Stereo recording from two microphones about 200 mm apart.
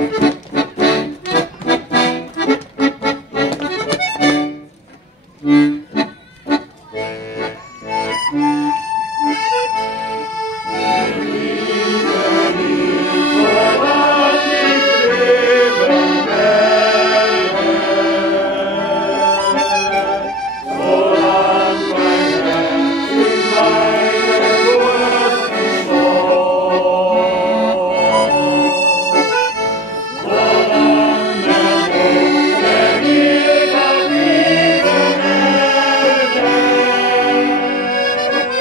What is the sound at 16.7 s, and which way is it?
Music, 5° left (ahead or behind).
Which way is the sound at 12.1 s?
15° left (ahead or behind).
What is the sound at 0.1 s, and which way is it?
Music, 60° left (ahead or behind).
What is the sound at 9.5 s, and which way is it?
Music, 35° left (ahead or behind).